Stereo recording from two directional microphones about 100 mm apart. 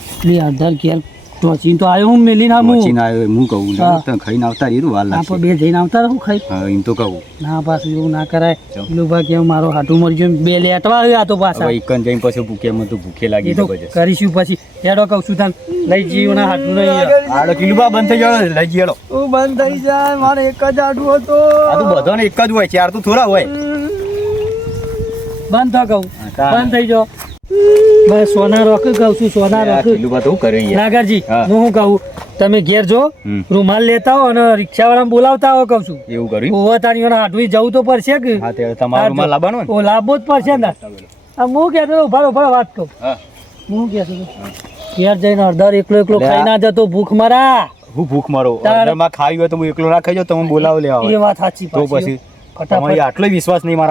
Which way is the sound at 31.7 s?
25° right (ahead or behind).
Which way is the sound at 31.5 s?
Centre (ahead or behind).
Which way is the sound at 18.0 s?
15° left (ahead or behind).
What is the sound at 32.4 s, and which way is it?
A man's voice, 45° right (ahead or behind).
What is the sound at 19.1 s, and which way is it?
Speech, 45° right (ahead or behind).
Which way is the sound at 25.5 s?
30° right (ahead or behind).